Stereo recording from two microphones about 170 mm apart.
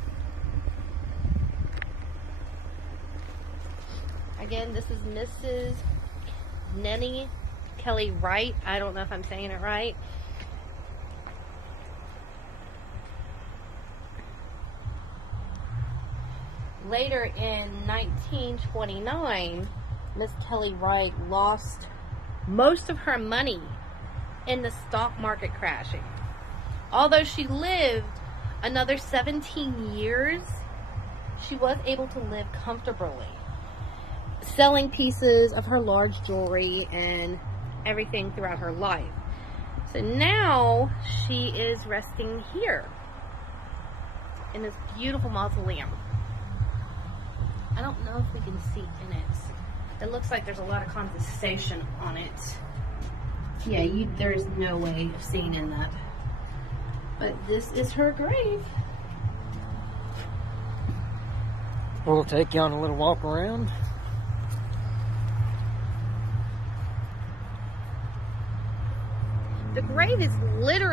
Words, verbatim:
Again, this is Missus Nenny Kelly Wright. I don't know if I'm saying it right. Later in nineteen twenty-nine, Miss Kelly Wright lost most of her money in the stock market crashing. Although she lived another seventeen years, she was able to live comfortably, selling pieces of her large jewelry and everything throughout her life. So now she is resting here in this beautiful mausoleum. I don't know if we can see in it. It looks like there's a lot of condensation on it. Yeah, you, there's no way of seeing in that. But this is her grave. We'll take you on a little walk around. The grave is literally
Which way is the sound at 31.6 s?
10° right (ahead or behind).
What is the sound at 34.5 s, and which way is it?
A woman's voice, 10° left (ahead or behind).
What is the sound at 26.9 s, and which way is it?
A woman's voice, 5° right (ahead or behind).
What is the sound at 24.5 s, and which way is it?
A woman's voice, centre (ahead or behind).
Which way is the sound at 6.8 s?
5° left (ahead or behind).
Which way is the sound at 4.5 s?
5° left (ahead or behind).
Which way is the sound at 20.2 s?
25° left (ahead or behind).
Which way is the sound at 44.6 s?
10° left (ahead or behind).